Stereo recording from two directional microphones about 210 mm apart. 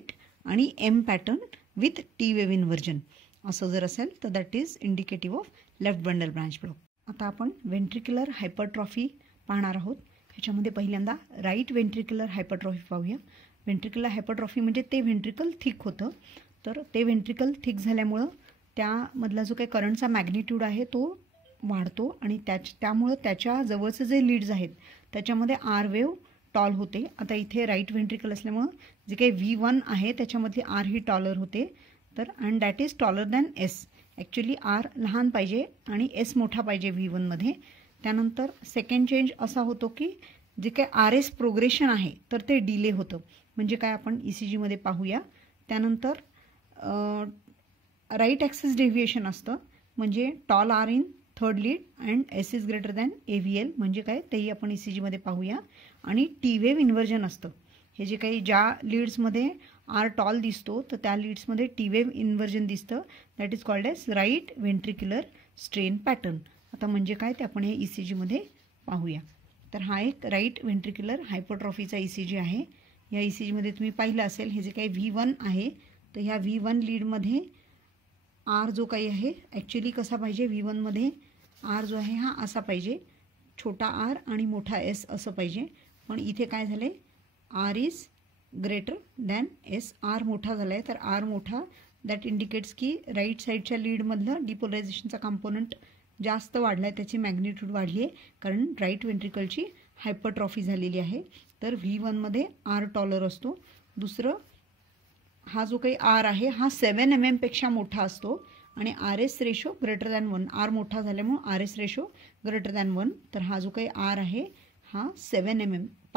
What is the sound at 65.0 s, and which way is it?
Speech, 35° right (ahead or behind).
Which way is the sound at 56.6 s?
40° right (ahead or behind).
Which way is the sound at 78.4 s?
35° right (ahead or behind).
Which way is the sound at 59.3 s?
45° right (ahead or behind).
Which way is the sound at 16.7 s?
40° right (ahead or behind).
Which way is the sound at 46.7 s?
30° right (ahead or behind).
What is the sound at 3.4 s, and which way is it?
Speech, 30° right (ahead or behind).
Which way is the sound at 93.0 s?
45° right (ahead or behind).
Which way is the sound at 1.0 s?
40° right (ahead or behind).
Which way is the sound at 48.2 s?
35° right (ahead or behind).